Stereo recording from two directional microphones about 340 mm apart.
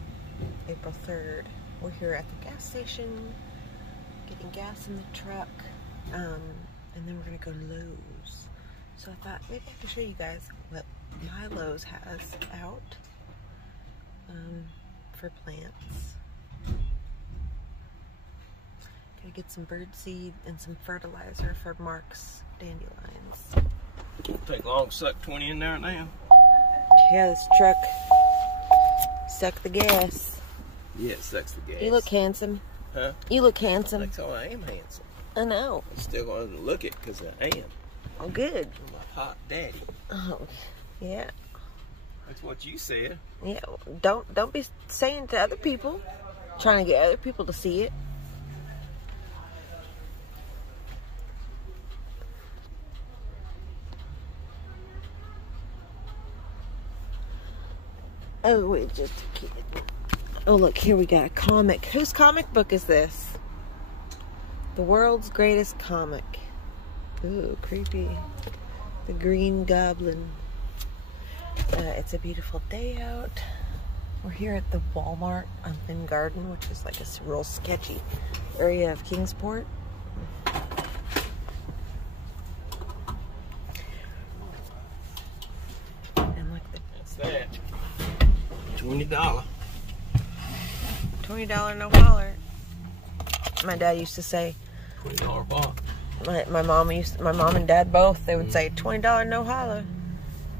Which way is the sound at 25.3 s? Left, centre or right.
Centre.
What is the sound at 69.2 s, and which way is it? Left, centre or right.
Speech, left.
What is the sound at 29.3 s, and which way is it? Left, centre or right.
Speech, centre.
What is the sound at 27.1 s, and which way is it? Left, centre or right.
Speech, centre.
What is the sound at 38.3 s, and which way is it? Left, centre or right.
Speech, centre.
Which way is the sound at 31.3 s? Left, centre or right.
Centre.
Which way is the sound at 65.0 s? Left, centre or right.
Left.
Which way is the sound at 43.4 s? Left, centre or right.
Centre.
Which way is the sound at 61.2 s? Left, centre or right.
Left.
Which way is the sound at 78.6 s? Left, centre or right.
Centre.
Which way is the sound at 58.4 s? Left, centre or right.
Centre.